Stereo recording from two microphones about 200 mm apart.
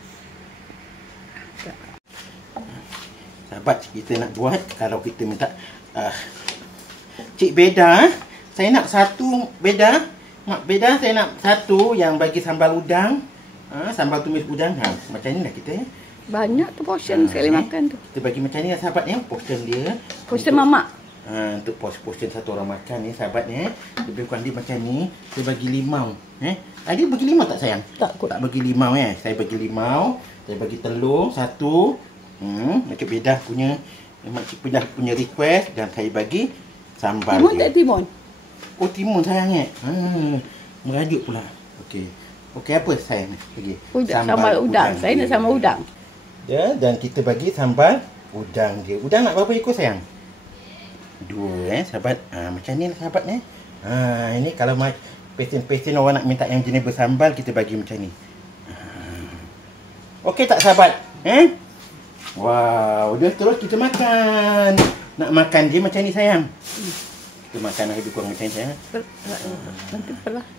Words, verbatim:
Sahabat, kita nak buat, kalau kita minta uh, cik beda, saya nak satu beda, mak beda saya nak satu yang bagi sambal udang, uh, sambal tumis udang, ha, macam ni lah kita ya. Banyak tu portion uh, sekali eh. makan tu. Kita bagi macam ni lah sahabat ya, portion dia. Portion mamak. Uh, untuk portion satu orang makan ni sahabat ya. Lebih kurang dia macam ni, saya bagi limau. Eh, ada bagi limau tak sayang? Tak kot. Tak bagi limau ya, saya bagi limau, saya bagi telur satu. Hmm, macam Bedah punya, macam Bedah punya request, dan saya bagi sambal. Timun dia. Tak timun? Oh timun sayang eh. Hmm, merajuk pula. Okey. Okey apa sayang bagi? Udang, sambal, sambal udang. udang. Saya dia. nak sambal udang. Ya, dan kita bagi sambal udang dia. Udang nak berapa ekor sayang? Dua eh sahabat. Ha, macam ni lah sahabat eh. Ha, ini kalau pesen-pesen orang nak minta yang jenis bersambal, kita bagi macam ni. Ha. Okey tak sahabat? Eh? Wow, dia terus kita makan. Nak makan dia macam ni sayang. Kita makan lebih kurang macam ni sayang. Nanti pelah.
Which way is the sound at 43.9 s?
5° left (ahead or behind).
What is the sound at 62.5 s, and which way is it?
Speech, 10° left (ahead or behind).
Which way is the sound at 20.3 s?
5° left (ahead or behind).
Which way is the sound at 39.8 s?
20° left (ahead or behind).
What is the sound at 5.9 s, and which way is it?
Speech, 5° left (ahead or behind).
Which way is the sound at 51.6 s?
Centre (ahead or behind).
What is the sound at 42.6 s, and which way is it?
Speech, 20° left (ahead or behind).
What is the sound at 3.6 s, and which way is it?
Speech, 5° left (ahead or behind).